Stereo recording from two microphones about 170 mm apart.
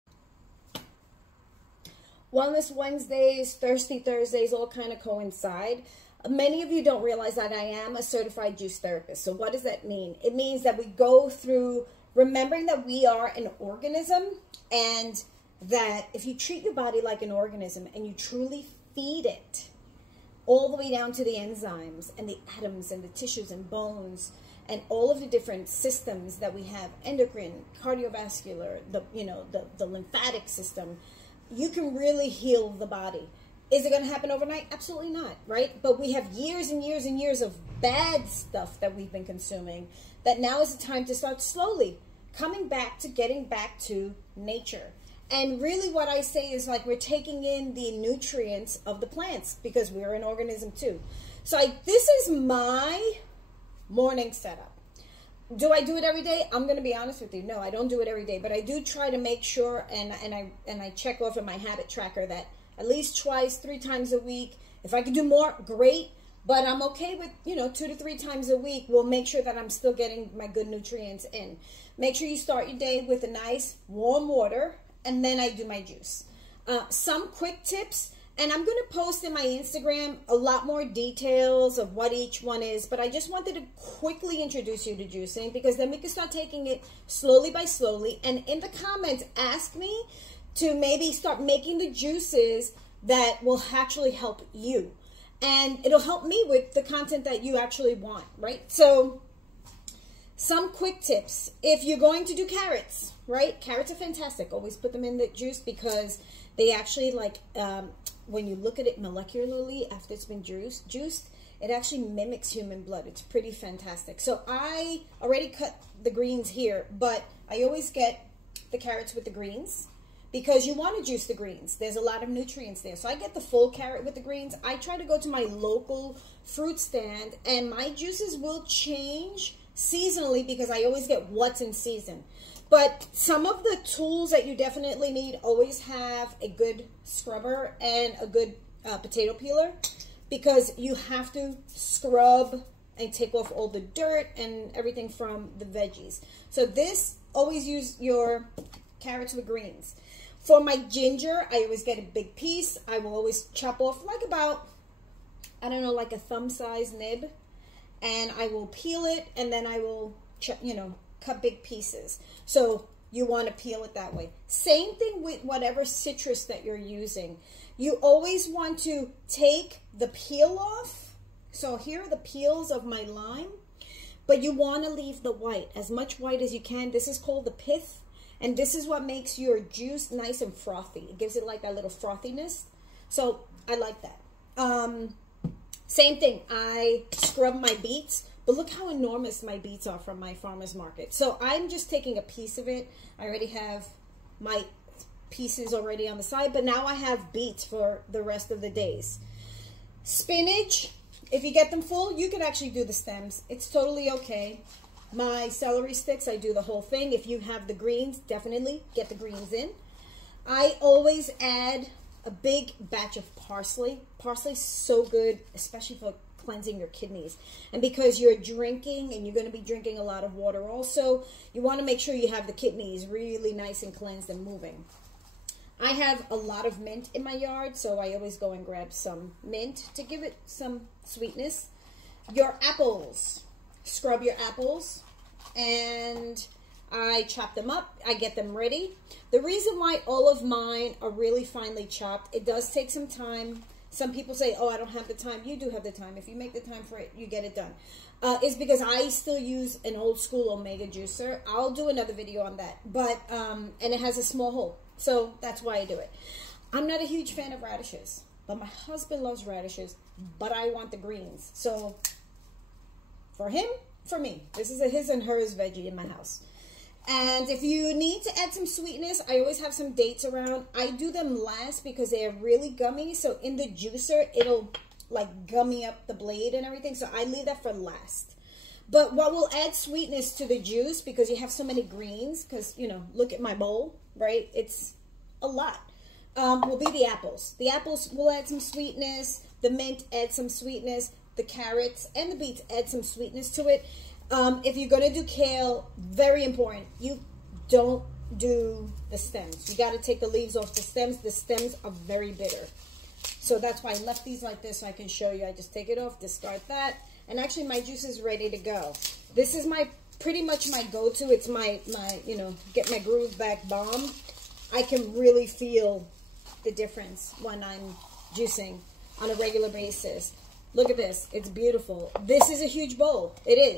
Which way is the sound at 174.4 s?
35° right (ahead or behind).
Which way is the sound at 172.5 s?
30° right (ahead or behind).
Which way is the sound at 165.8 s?
30° right (ahead or behind).